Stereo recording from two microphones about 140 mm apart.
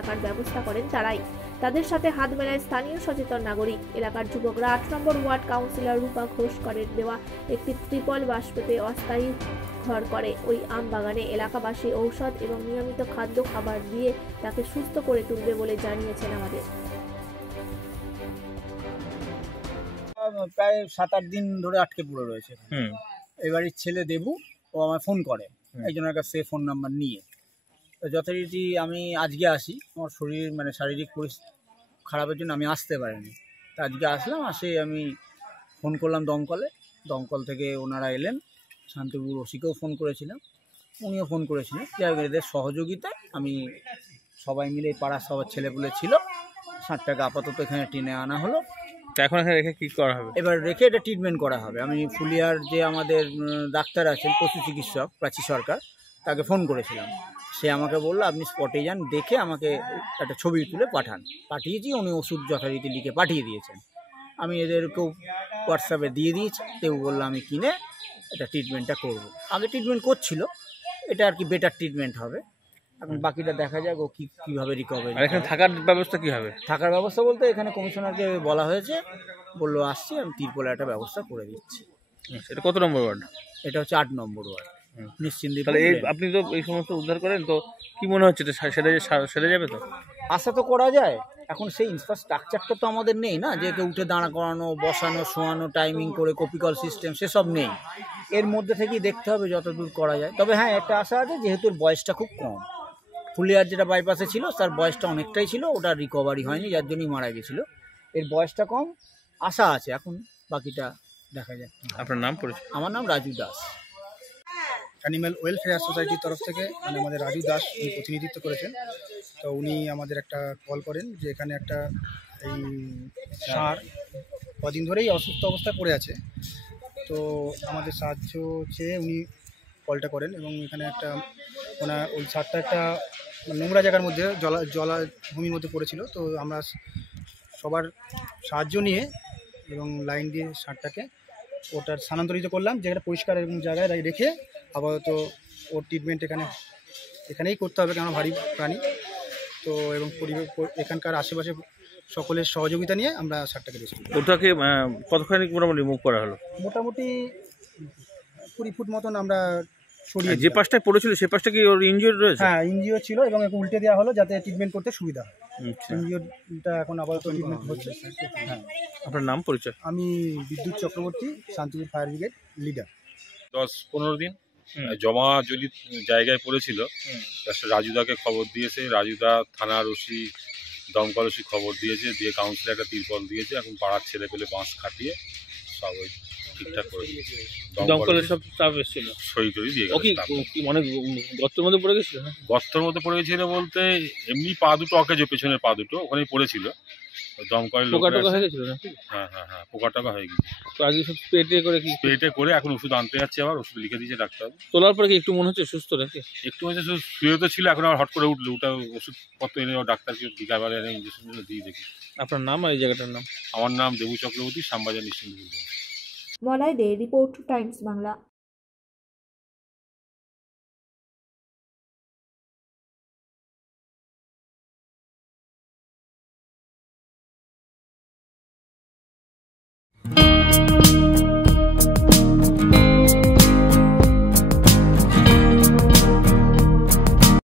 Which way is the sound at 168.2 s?
75° left (ahead or behind).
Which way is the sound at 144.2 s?
15° left (ahead or behind).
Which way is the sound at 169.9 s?
5° right (ahead or behind).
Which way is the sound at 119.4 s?
20° left (ahead or behind).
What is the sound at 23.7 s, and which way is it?
Speech, 5° left (ahead or behind).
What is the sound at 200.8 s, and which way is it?
Speech, 30° right (ahead or behind).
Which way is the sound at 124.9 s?
15° left (ahead or behind).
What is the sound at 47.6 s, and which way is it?
A man's voice, 5° right (ahead or behind).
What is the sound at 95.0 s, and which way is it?
Speech, centre (ahead or behind).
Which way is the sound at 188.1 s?
25° right (ahead or behind).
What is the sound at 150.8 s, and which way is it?
A man's voice, 5° left (ahead or behind).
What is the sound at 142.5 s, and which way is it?
A man's voice, 25° left (ahead or behind).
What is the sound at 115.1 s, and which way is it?
Speech, 10° left (ahead or behind).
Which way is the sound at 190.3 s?
30° right (ahead or behind).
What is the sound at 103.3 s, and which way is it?
Speech, 5° right (ahead or behind).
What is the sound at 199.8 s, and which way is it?
Speech, 45° left (ahead or behind).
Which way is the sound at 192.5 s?
10° right (ahead or behind).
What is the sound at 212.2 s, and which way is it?
Speech, 40° right (ahead or behind).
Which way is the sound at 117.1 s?
30° left (ahead or behind).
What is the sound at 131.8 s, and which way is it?
Speech, 15° left (ahead or behind).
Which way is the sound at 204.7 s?
35° right (ahead or behind).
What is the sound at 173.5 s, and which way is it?
Speech, 5° right (ahead or behind).